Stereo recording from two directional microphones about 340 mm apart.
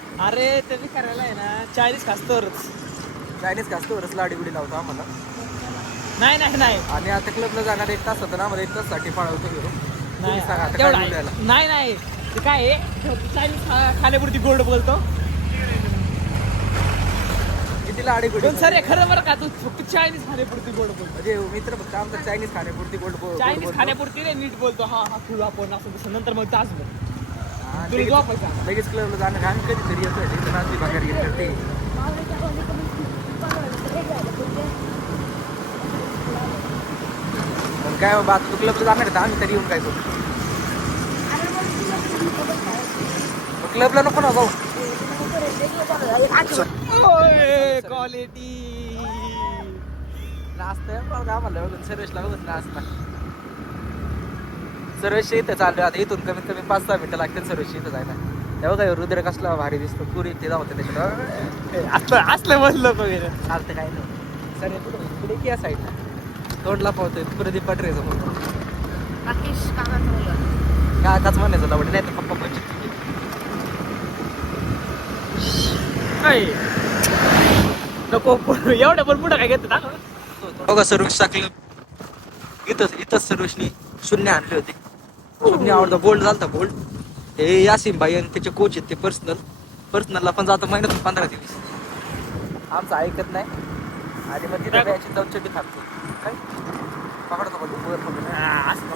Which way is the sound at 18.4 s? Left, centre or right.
Centre.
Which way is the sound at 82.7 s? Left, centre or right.
Centre.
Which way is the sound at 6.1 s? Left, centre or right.
Centre.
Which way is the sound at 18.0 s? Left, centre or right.
Centre.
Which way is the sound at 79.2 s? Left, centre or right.
Centre.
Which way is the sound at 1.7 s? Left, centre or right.
Centre.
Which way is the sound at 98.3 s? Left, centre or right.
Centre.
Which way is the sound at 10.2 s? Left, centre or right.
Centre.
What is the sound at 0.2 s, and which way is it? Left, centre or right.
A woman's voice, centre.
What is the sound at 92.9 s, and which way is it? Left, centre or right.
Speech, centre.